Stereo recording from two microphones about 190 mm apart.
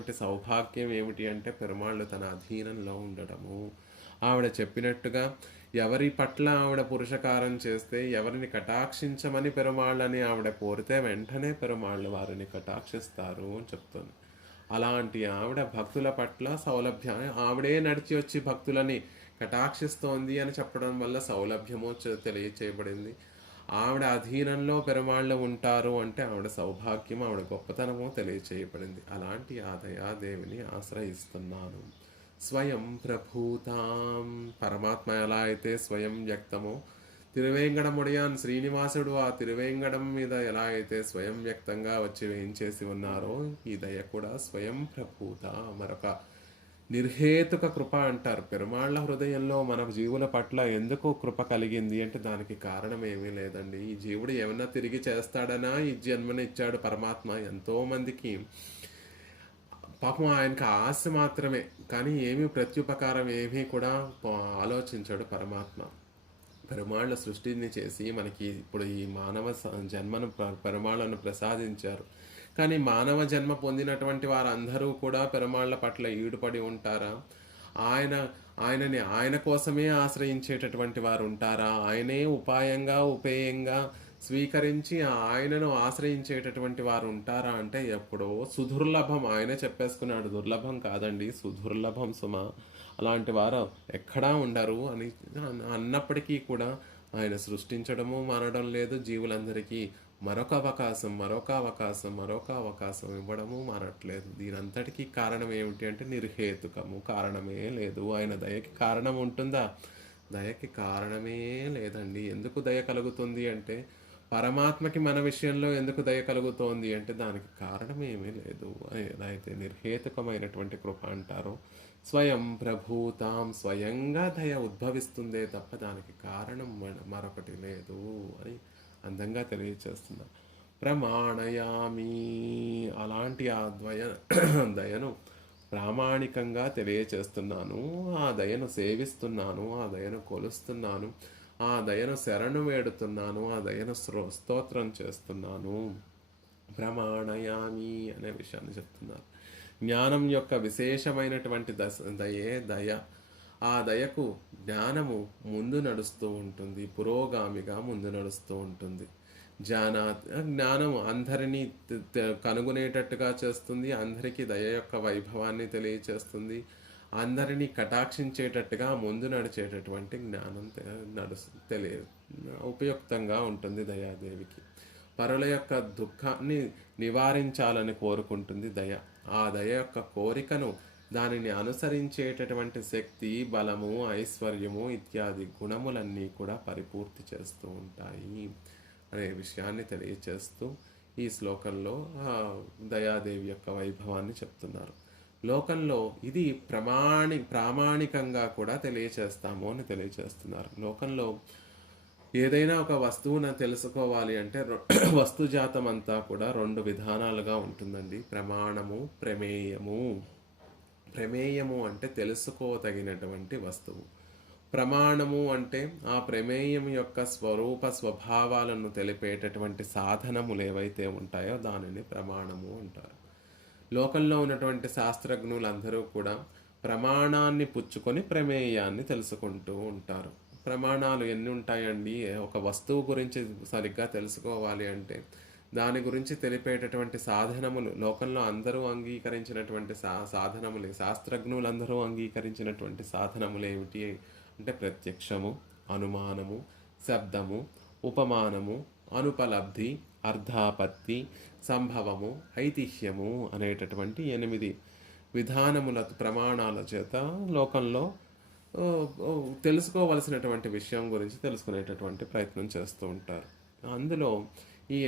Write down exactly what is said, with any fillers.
సౌభాగ్యం ఏమిటి అంటే పెరుమాళ్ళు తన అధీనంలో ఉండడము. ఆవిడ చెప్పినట్టుగా ఎవరి పట్ల ఆవిడ పురుషకారం చేస్తే, ఎవరిని కటాక్షించమని పెరుమాళ్ళని ఆవిడ కోరితే వెంటనే పెరుమాళ్ళు వారిని కటాక్షిస్తారు అని చెప్తుంది. అలాంటి ఆవిడ భక్తుల పట్ల సౌలభ్యాన్ని, ఆవిడే నడిచి వచ్చి భక్తులని కటాక్షిస్తోంది అని చెప్పడం వల్ల సౌలభ్యము తెలియచేయబడింది. ఆవిడ అధీనంలో పెరుమాళ్ళు ఉంటారు అంటే ఆవిడ సౌభాగ్యం, ఆవిడ గొప్పతనము తెలియచేయబడింది. అలాంటి ఆ దయాదేవిని ఆశ్రయిస్తున్నాను. స్వయం ప్రభూతాం, పరమాత్మ ఎలా అయితే స్వయం వ్యక్తమో, తిరువేంగడముడియాన్ శ్రీనివాసుడు ఆ తిరువేంగడం మీద ఎలా అయితే స్వయం వ్యక్తంగా వచ్చి వేయించేసి ఉన్నారో, ఈ దయ కూడా స్వయం ప్రభూత, మరొక నిర్హేతుక కృప అంటారు. పెరుమాళ్ళ హృదయంలో మన జీవుల పట్ల ఎందుకు కృప కలిగింది అంటే దానికి కారణం ఏమీ లేదండి. ఈ జీవుడు ఏమన్నా తిరిగి చేస్తాడనా ఈ జన్మని ఇచ్చాడు పరమాత్మ. ఎంతో మందికి పాపం ఆయనకు ఆశ మాత్రమే, కానీ ఏమీ ప్రత్యుపకారం ఏమీ కూడా ఆలోచించాడు పరమాత్మ. పెరుమాళ్ళ సృష్టిని చేసి మనకి ఇప్పుడు ఈ మానవ జన్మను పెరుమాళ్ళను ప్రసాదించారు. కానీ మానవ జన్మ పొందినటువంటి వారందరూ కూడా పెరుమాళ్ళ పట్ల ఈడుపడి ఉంటారా? ఆయన ఆయనని ఆయన కోసమే ఆశ్రయించేటటువంటి వారు ఉంటారా? ఆయనే ఉపాయంగా ఉపేయంగా స్వీకరించి ఆయనను ఆశ్రయించేటటువంటి వారు ఉంటారా అంటే ఎప్పుడో సుదుర్లభం. ఆయన చెప్పేసుకున్నాడు, దుర్లభం కాదండి, సుదుర్లభం సుమ. అలాంటి వారు ఎక్కడా ఉండరు అని అన్నప్పటికీ కూడా ఆయన సృష్టించడము మానడం లేదు. జీవులందరికీ మరొక అవకాశం మరొక అవకాశం మరొక అవకాశం ఇవ్వడము మానట్లేదు. దీనంతటికీ కారణం ఏమిటి అంటే నిర్హేతుకము, కారణమే లేదు. ఆయన దయకి కారణం ఉంటుందా? దయకి కారణమే లేదండి. ఎందుకు దయ కలుగుతుంది అంటే, పరమాత్మకి మన విషయంలో ఎందుకు దయ కలుగుతోంది అంటే దానికి కారణం ఏమీ లేదు. అయితే నిర్హేతుకమైనటువంటి కృప అంటారు. స్వయం ప్రభూతాం, స్వయంగా దయ ఉద్భవిస్తుందే తప్ప దానికి కారణం మరొకటి లేదు అని అందంగా తెలియచేస్తున్నారు. ప్రమాణయామి, అలాంటి ఆ ద్వయ దయను ప్రామాణికంగా తెలియచేస్తున్నాను. ఆ దయను సేవిస్తున్నాను, ఆ దయను కొలుస్తున్నాను, ఆ దయను శరణు వేడుతున్నాను, ఆ దయను స్తోత్రం చేస్తున్నాను. ప్రమాణయామి అనే విషయాన్ని చెప్తున్నారు. జ్ఞానం యొక్క విశేషమైనటువంటి దశ దయే దయ. ఆ దయకు జ్ఞానము ముందు నడుస్తూ ఉంటుంది, పురోగామిగా ముందు నడుస్తూ ఉంటుంది. జ్ఞానా జ్ఞానం అందరినీ కనుగొనేటట్టుగా చేస్తుంది, అందరికీ దయ యొక్క వైభవాన్ని తెలియచేస్తుంది, అందరినీ కటాక్షించేటట్టుగా ముందు నడిచేటటువంటి జ్ఞానం నడు తెలియ ఉపయుక్తంగా ఉంటుంది దయాదేవికి. పరుల యొక్క దుఃఖాన్ని నివారించాలని కోరుకుంటుంది దయ. ఆ దయ యొక్క కోరికను, దానిని అనుసరించేటటువంటి శక్తి, బలము, ఐశ్వర్యము ఇత్యాది గుణములన్నీ కూడా పరిపూర్తి చేస్తూ ఉంటాయి అనే విషయాన్ని తెలియచేస్తూ ఈ శ్లోకంలో ఆ దయాదేవి యొక్క వైభవాన్ని చెప్తున్నారు. లోకంలో ఇది ప్రమాణి ప్రామాణికంగా కూడా తెలియచేస్తాము అని తెలియచేస్తున్నారు. లోకంలో ఏదైనా ఒక వస్తువును తెలుసుకోవాలి అంటే వస్తుజాతం అంతా కూడా రెండు విధానాలుగా ఉంటుందండి. ప్రమాణము, ప్రమేయము. ప్రమేయము అంటే తెలుసుకోదగినటువంటి వస్తువు. ప్రమాణము అంటే ఆ ప్రమేయం యొక్క స్వరూప స్వభావాలను తెలిపేటటువంటి సాధనములు ఏవైతే ఉంటాయో దానిని ప్రమాణము అంటారు. లోకంలో ఉన్నటువంటి శాస్త్రజ్ఞులందరూ కూడా ప్రమాణాన్ని పుచ్చుకొని ప్రమేయాన్ని తెలుసుకుంటూ ఉంటారు. ప్రమాణాలు ఎన్ని ఉంటాయండి? ఒక వస్తువు గురించి సరిగ్గా తెలుసుకోవాలి అంటే దాని గురించి తెలిపేటటువంటి సాధనములు, లోకంలో అందరూ అంగీకరించినటువంటి సా సాధనములే శాస్త్రజ్ఞులందరూ అంగీకరించినటువంటి సాధనములు ఏమిటి అంటే ప్రత్యక్షము, అనుమానము, శబ్దము, ఉపమానము, అనుపలబ్ధి, అర్ధాపత్తి, సంభవము, ఐతిహ్యము అనేటటువంటి ఎనిమిది విధానముల ప్రమాణాల చేత లోకంలో తెలుసుకోవలసినటువంటి విషయం గురించి తెలుసుకునేటటువంటి ప్రయత్నం చేస్తూ ఉంటారు. అందులో ఈ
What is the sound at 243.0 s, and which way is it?
Speech, 45° right (ahead or behind).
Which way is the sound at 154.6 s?
55° right (ahead or behind).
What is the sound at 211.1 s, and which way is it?
Speech, 50° right (ahead or behind).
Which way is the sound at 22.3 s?
55° right (ahead or behind).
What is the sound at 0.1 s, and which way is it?
Speech, 45° right (ahead or behind).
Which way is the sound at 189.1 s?
55° right (ahead or behind).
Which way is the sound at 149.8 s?
45° right (ahead or behind).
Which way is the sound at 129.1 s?
50° right (ahead or behind).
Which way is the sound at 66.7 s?
50° right (ahead or behind).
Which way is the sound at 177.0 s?
50° right (ahead or behind).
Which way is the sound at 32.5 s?
55° right (ahead or behind).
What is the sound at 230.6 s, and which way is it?
Speech, 50° right (ahead or behind).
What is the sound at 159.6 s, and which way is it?
Speech, 55° right (ahead or behind).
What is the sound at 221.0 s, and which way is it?
Speech, 45° right (ahead or behind).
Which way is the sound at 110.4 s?
55° right (ahead or behind).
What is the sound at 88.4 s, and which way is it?
Speech, 45° right (ahead or behind).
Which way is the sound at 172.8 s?
50° right (ahead or behind).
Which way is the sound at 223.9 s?
50° right (ahead or behind).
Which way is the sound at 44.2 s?
50° right (ahead or behind).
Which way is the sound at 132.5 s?
40° right (ahead or behind).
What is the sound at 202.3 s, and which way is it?
Speech, 55° right (ahead or behind).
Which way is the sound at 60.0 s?
50° right (ahead or behind).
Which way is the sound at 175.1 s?
55° right (ahead or behind).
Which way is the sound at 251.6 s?
50° right (ahead or behind).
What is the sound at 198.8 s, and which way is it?
Speech, 50° right (ahead or behind).